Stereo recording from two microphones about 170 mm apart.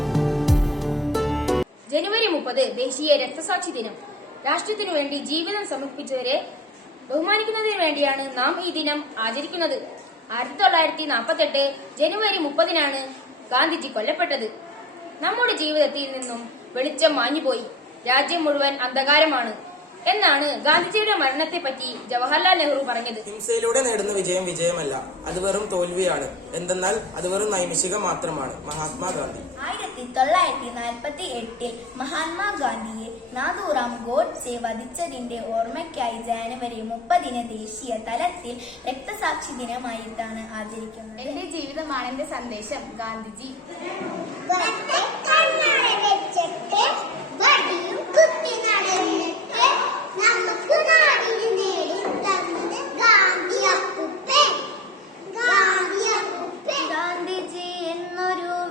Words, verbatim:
ജനുവരി മുപ്പത് ദേശീയ രക്തസാക്ഷി ദിനം. രാഷ്ട്രത്തിനു വേണ്ടി ജീവിതം സമർപ്പിച്ചവരെ ബഹുമാനിക്കുന്നതിന് വേണ്ടിയാണ് നാം ഈ ദിനം ആചരിക്കുന്നത്. ആയിരത്തി തൊള്ളായിരത്തി നാൽപ്പത്തി എട്ട് ജനുവരി മുപ്പതിനാണ് ഗാന്ധിജി കൊല്ലപ്പെട്ടത്. നമ്മുടെ ജീവിതത്തിൽ നിന്നും വെളിച്ചം മാഞ്ഞുപോയി, രാജ്യം മുഴുവൻ അന്ധകാരമാണ് എന്നാണ് ഗാന്ധിജിയുടെ മരണത്തെ പറ്റി ജവഹർലാൽ നെഹ്റു പറഞ്ഞത്. ഹിംസയിലൂടെ നേടുന്ന വിജയം വിജയമല്ല, അത് വെറും തോൽവിയാണ്. എന്തെന്നാൽ അത് വെറും നൈമിഷികം മാത്രമാണ്. മഹാത്മാഗാന്ധി. ആയിരത്തി തൊള്ളായിരത്തി നാൽപ്പത്തി എട്ടിൽ മഹാത്മാഗാന്ധിയെ നാഥുറാം ഗോഡ്സെ വധിച്ചതിന്റെ ഓർമ്മയ്ക്കായി ജനുവരി മുപ്പതിന് ദേശീയ തലത്തിൽ രക്തസാക്ഷി ദിനമായിട്ടാണ് ആചരിക്കുന്നത്. എന്റെ ജീവിതമാണ് എന്റെ സന്ദേശം. ഗാന്ധിജി.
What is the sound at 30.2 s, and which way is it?
A man's voice, 5° right (ahead or behind).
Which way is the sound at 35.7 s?
5° right (ahead or behind).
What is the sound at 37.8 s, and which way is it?
A woman's voice, centre (ahead or behind).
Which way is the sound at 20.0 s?
15° right (ahead or behind).